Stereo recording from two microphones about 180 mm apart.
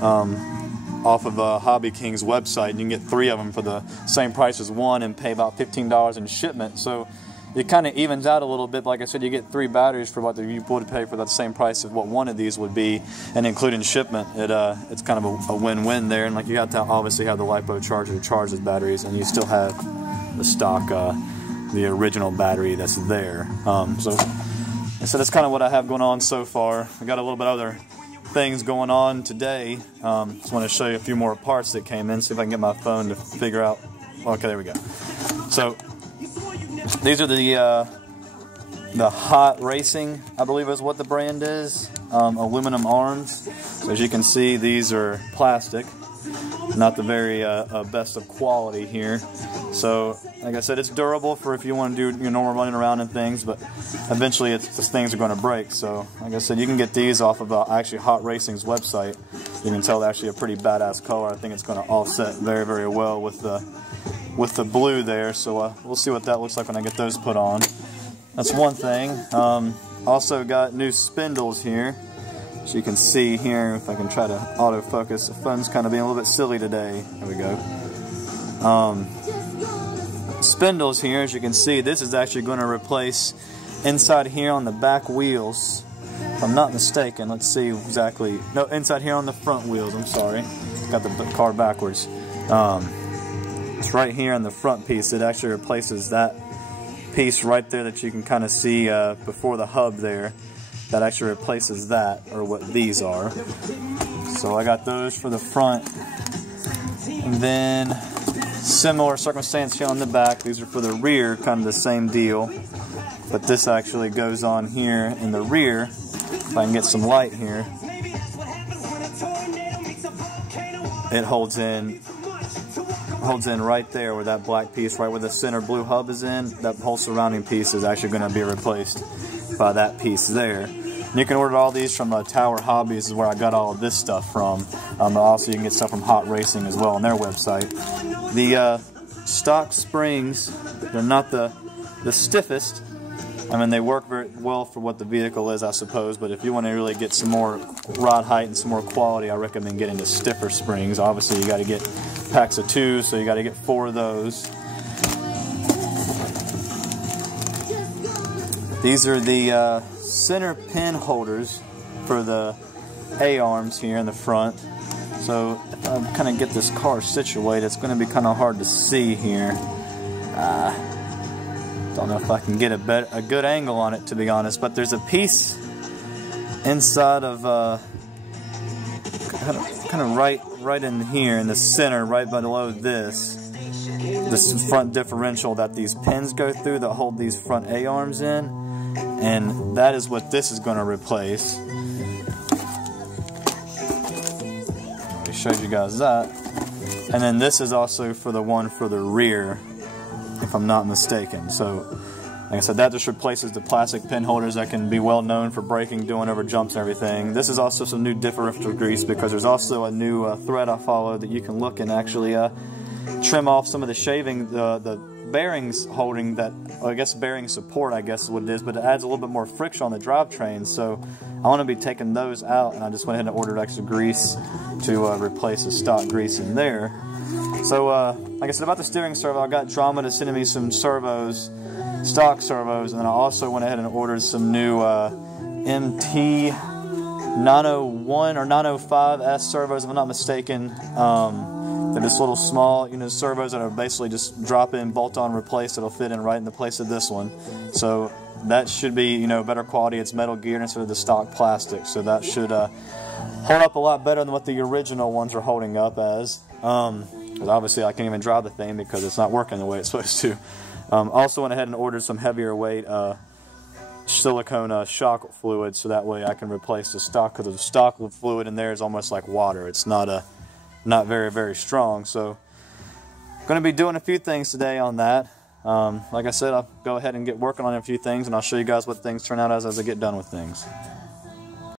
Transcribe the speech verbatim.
um, off of uh, Hobby King's website. You can get three of them for the same price as one and pay about fifteen dollars in shipment. So it kind of evens out a little bit. Like I said, you get three batteries for what you would pay for that same price of what one of these would be, and including shipment, it uh, it's kind of a win-win there. And like you got to obviously have the LiPo charger to charge those batteries, and you still have the stock, uh, the original battery that's there. Um, so, so that's kind of what I have going on so far. I got a little bit of other things going on today. Um, just want to show you a few more parts that came in. See if I can get my phone to figure out. Okay, there we go. So. These are the uh, the Hot Racing, I believe is what the brand is, um, aluminum arms. So as you can see, these are plastic, not the very uh, uh, best of quality here. So like I said, it's durable for if you want to do your normal running around and things, but eventually it's, these things are going to break. So like I said, you can get these off of uh, actually Hot Racing's website. You can tell they're actually a pretty badass color. I think it's going to offset very, very well with the with the blue there, so uh, we'll see what that looks like when I get those put on. That's one thing. Um, also got new spindles here, so you can see here, if I can try to autofocus. The phone's kind of being a little bit silly today. There we go. Um, spindles here, as you can see, this is actually going to replace inside here on the back wheels. If I'm not mistaken, let's see exactly. No, inside here on the front wheels, I'm sorry. Got the car backwards. Um, It's right here on the front piece. It actually replaces that piece right there that you can kind of see uh, before the hub there. That actually replaces that, or what these are. So I got those for the front. And then similar circumstance here on the back. These are for the rear, kind of the same deal. But this actually goes on here in the rear. If I can get some light here. It holds in holds in right there where that black piece, right where the center blue hub is in. That whole surrounding piece is actually going to be replaced by that piece there. And you can order all these from uh, Tower Hobbies, is where I got all of this stuff from. Um, also, you can get stuff from Hot Racing as well on their website. The uh, stock springs, they're not the the stiffest. I mean, they work very well for what the vehicle is, I suppose, but if you want to really get some more rod height and some more quality, I recommend getting the stiffer springs. Obviously, you got to get packs of two, so you got to get four of those. These are the uh, center pin holders for the A-arms here in the front. So if I kind of get this car situated, it's going to be kind of hard to see here. Uh, Don't know if I can get a, bet a good angle on it, to be honest, but there's a piece inside of uh, kind of, kind of right right in here in the center, right below this this front differential that these pins go through that hold these front A-arms in, and that is what this is going to replace. I showed you guys that, and then this is also for the one for the rear, if I'm not mistaken. So like I said, that just replaces the plastic pin holders that can be well known for braking, doing over jumps and everything. This is also some new differential grease, because there's also a new uh, thread I followed that you can look and actually uh, trim off some of the shaving, the, the bearings holding that, well, I guess bearing support, I guess is what it is, but it adds a little bit more friction on the drivetrain. So I want to be taking those out, and I just went ahead and ordered extra grease to uh, replace the stock grease in there. So, uh, like I said about the steering servo, I got Drama to send me some servos, stock servos, and then I also went ahead and ordered some new uh, M T nine oh one or nine oh five S servos, if I'm not mistaken. Um, they're just little small, you know, servos that are basically just drop in, bolt on, replace. It'll fit in right in the place of this one. So that should be, you know, better quality. It's metal geared instead of the stock plastic, so that should uh, hold up a lot better than what the original ones are holding up as. Um, Because obviously I can't even drive the thing because it's not working the way it's supposed to. Um, also went ahead and ordered some heavier weight uh, silicone uh, shock fluid, so that way I can replace the stock, because the stock fluid in there is almost like water. It's not a not very very strong. So I'm going to be doing a few things today on that. Um, like I said, I'll go ahead and get working on a few things, and I'll show you guys what things turn out as as I get done with things.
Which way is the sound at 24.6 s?
15° right (ahead or behind).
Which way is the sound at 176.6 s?
15° right (ahead or behind).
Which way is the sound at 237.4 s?
Centre (ahead or behind).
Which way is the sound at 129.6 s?
10° right (ahead or behind).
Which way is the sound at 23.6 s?
Centre (ahead or behind).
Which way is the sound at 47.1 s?
10° right (ahead or behind).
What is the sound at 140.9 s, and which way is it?
Speech, 10° right (ahead or behind).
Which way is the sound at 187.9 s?
10° right (ahead or behind).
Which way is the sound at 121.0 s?
15° right (ahead or behind).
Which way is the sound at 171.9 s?
10° right (ahead or behind).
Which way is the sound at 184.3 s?
10° right (ahead or behind).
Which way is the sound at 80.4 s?
10° right (ahead or behind).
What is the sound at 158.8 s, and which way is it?
Speech, 15° right (ahead or behind).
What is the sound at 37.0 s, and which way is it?
A man's voice, 10° right (ahead or behind).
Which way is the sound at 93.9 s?
15° right (ahead or behind).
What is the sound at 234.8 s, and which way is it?
Music, centre (ahead or behind).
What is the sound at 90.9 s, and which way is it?
Speech, 25° right (ahead or behind).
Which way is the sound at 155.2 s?
30° left (ahead or behind).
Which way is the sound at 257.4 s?
10° right (ahead or behind).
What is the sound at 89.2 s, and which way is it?
Speech, 25° right (ahead or behind).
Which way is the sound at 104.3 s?
15° right (ahead or behind).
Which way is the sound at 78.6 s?
10° right (ahead or behind).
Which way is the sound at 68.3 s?
Centre (ahead or behind).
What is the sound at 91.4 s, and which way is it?
Speech, 10° right (ahead or behind).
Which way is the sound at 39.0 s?
10° right (ahead or behind).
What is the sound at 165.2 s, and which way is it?
Speech, 5° right (ahead or behind).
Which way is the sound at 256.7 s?
Centre (ahead or behind).